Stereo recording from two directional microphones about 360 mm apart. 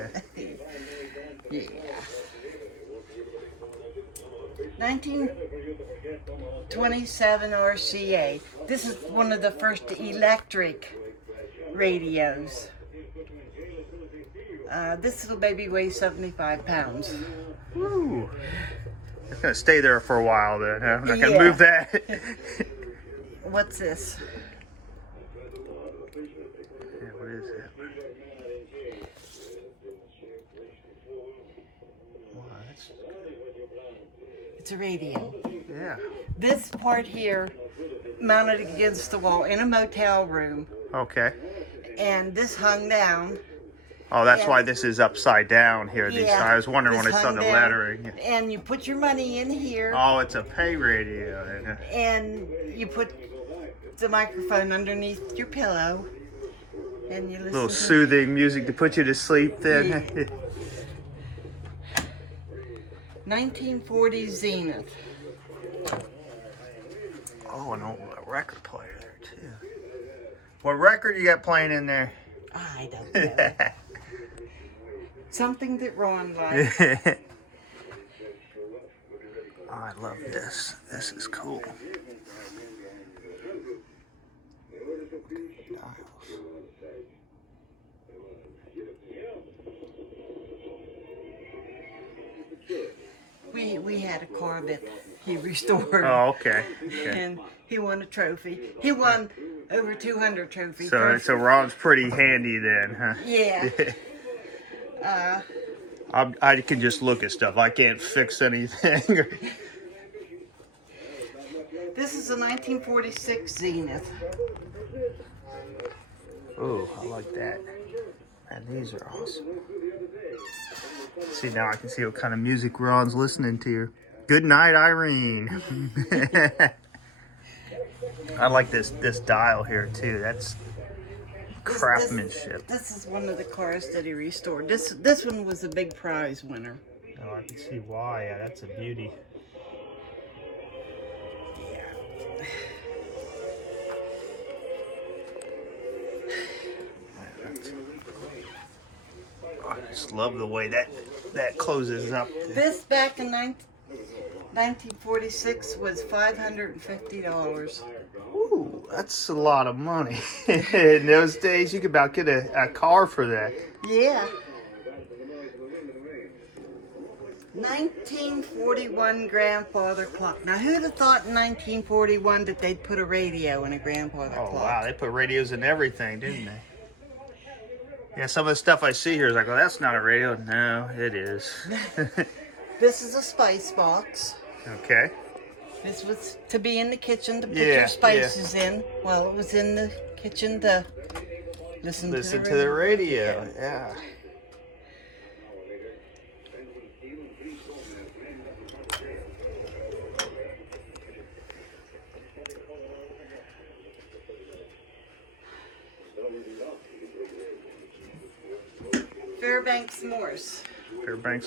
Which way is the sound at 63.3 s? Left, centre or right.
Right.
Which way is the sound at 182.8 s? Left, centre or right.
Right.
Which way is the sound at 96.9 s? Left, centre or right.
Right.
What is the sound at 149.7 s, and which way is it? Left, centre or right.
A man's voice, centre.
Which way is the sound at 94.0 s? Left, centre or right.
Right.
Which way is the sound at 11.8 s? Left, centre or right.
Right.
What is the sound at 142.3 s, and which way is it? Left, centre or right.
Music, right.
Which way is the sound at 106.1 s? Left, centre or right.
Centre.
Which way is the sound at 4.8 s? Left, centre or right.
Right.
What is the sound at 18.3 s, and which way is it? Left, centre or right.
Speech, right.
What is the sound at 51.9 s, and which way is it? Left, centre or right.
A woman's voice, right.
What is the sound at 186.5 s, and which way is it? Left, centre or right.
Speech, right.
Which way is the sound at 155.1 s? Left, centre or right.
Right.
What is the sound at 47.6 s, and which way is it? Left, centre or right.
Speech, centre.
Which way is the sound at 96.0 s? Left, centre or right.
Centre.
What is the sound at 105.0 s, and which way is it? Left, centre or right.
Speech, right.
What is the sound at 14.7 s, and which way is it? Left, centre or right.
Speech, right.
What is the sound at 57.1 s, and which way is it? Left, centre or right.
A woman's voice, right.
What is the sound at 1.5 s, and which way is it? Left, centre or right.
Speech, right.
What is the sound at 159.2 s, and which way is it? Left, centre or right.
Speech, centre.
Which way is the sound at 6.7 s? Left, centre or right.
Right.